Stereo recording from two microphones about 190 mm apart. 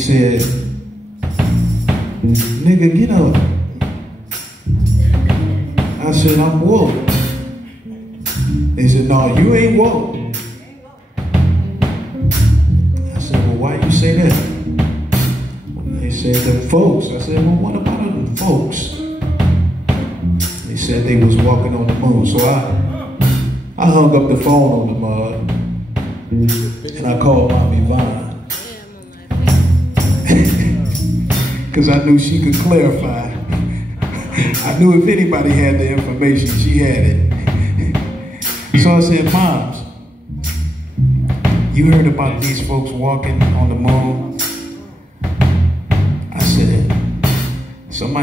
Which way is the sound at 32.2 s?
45° right (ahead or behind).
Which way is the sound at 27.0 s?
40° right (ahead or behind).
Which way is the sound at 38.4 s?
45° right (ahead or behind).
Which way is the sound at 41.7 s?
45° right (ahead or behind).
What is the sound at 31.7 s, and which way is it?
Speech, 45° right (ahead or behind).